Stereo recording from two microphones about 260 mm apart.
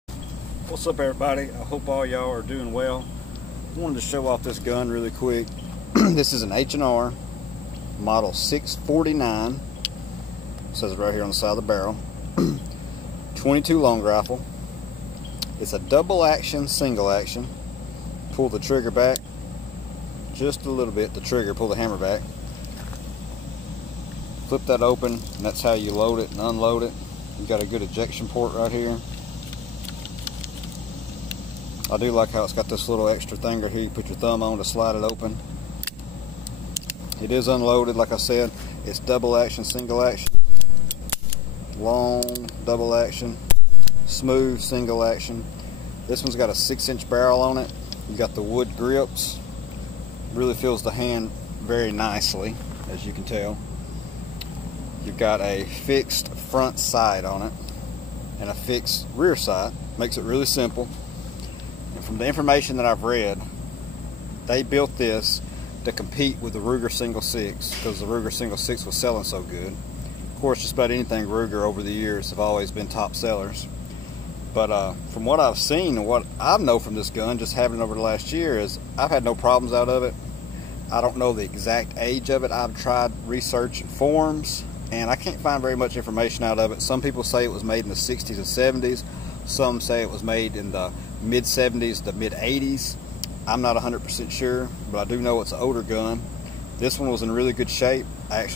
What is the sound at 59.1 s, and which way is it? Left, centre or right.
Speech, centre.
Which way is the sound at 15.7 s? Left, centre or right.
Centre.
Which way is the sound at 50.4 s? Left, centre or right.
Centre.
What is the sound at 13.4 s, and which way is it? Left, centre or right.
Speech, centre.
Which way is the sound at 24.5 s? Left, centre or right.
Centre.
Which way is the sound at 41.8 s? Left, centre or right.
Centre.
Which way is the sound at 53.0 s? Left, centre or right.
Right.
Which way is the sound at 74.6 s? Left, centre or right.
Centre.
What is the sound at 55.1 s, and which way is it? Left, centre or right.
Speech, centre.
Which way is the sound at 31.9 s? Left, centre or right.
Centre.